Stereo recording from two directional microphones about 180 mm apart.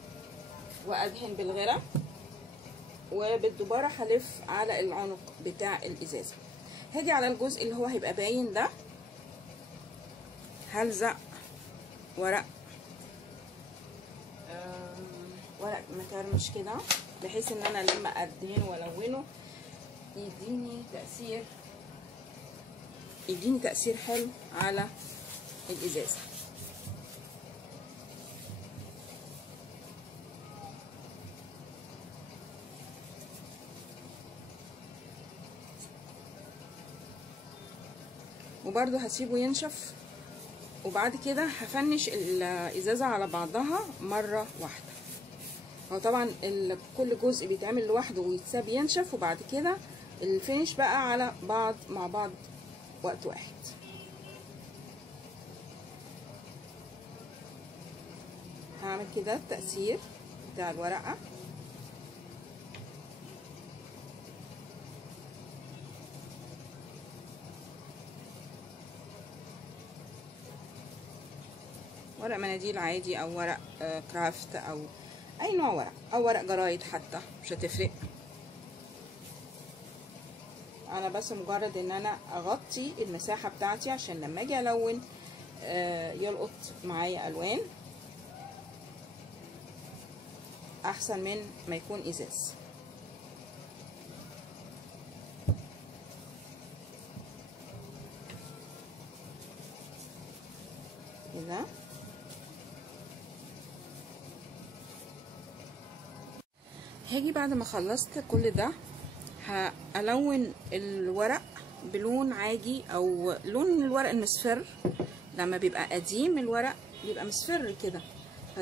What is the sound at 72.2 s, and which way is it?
Speech, 10° right (ahead or behind).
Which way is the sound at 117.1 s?
20° left (ahead or behind).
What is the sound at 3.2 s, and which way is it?
A woman's voice, 25° right (ahead or behind).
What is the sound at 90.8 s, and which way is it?
Speech, 20° right (ahead or behind).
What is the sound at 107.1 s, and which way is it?
A woman's voice, 20° right (ahead or behind).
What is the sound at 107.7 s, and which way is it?
A woman's voice, 5° left (ahead or behind).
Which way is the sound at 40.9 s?
15° right (ahead or behind).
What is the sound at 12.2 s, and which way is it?
Speech, 10° left (ahead or behind).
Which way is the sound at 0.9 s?
35° right (ahead or behind).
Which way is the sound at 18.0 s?
20° right (ahead or behind).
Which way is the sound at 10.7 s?
5° left (ahead or behind).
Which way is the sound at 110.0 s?
5° right (ahead or behind).